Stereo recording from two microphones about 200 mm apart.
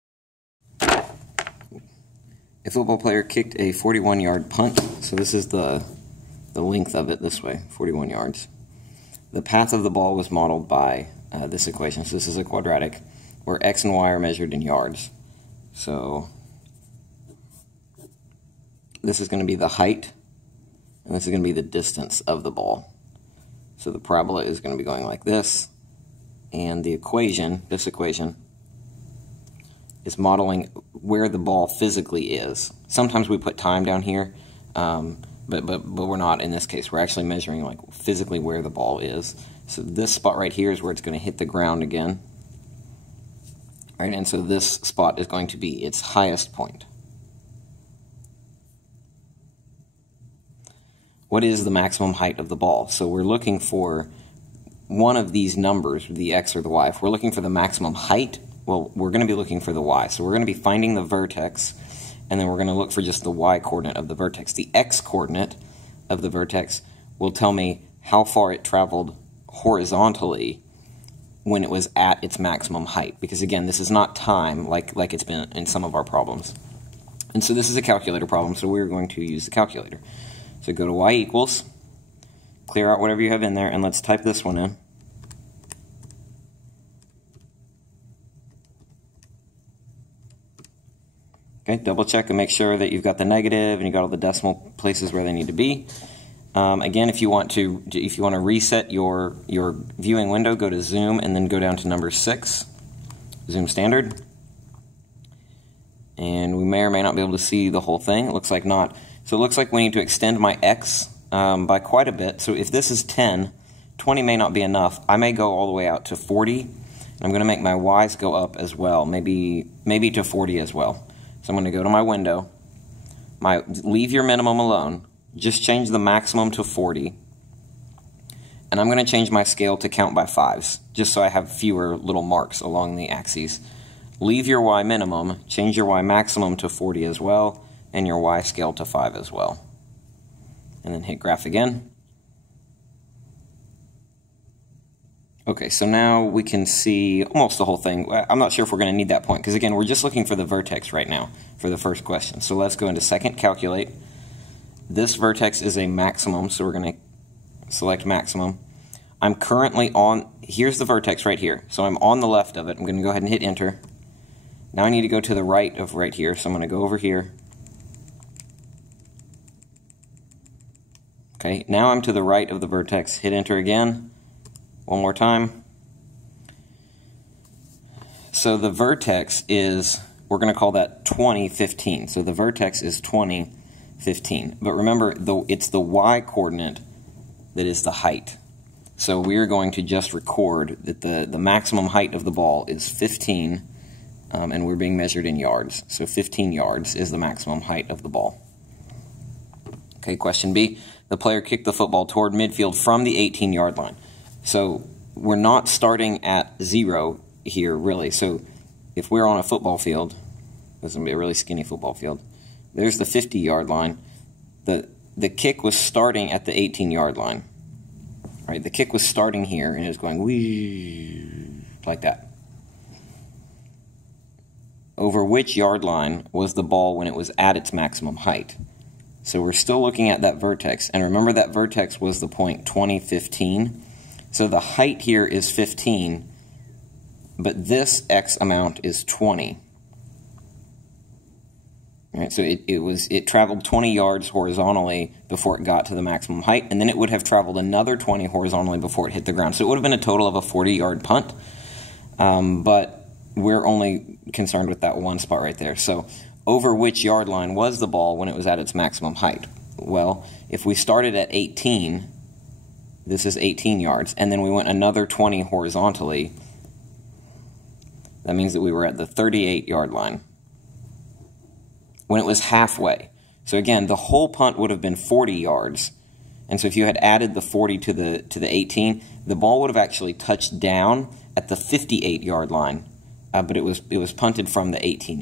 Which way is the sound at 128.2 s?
30° left (ahead or behind).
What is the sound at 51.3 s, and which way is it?
Speech, 35° left (ahead or behind).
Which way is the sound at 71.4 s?
35° left (ahead or behind).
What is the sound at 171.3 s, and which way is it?
Speech, 35° left (ahead or behind).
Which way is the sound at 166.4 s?
35° left (ahead or behind).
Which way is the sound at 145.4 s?
40° left (ahead or behind).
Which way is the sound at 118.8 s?
35° left (ahead or behind).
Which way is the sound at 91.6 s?
40° left (ahead or behind).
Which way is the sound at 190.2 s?
35° left (ahead or behind).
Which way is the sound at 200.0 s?
30° left (ahead or behind).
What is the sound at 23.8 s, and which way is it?
Speech, 35° left (ahead or behind).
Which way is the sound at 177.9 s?
35° left (ahead or behind).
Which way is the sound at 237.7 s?
40° left (ahead or behind).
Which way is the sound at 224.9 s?
40° left (ahead or behind).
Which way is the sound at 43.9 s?
35° left (ahead or behind).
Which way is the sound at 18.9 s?
35° left (ahead or behind).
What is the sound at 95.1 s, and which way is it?
Speech, 40° left (ahead or behind).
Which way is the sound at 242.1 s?
40° left (ahead or behind).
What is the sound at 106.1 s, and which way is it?
Speech, 30° left (ahead or behind).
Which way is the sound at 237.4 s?
35° left (ahead or behind).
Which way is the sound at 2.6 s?
50° left (ahead or behind).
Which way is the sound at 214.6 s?
35° left (ahead or behind).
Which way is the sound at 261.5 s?
35° left (ahead or behind).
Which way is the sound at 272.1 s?
30° left (ahead or behind).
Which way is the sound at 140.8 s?
30° left (ahead or behind).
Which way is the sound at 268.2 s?
35° left (ahead or behind).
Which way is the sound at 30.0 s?
30° left (ahead or behind).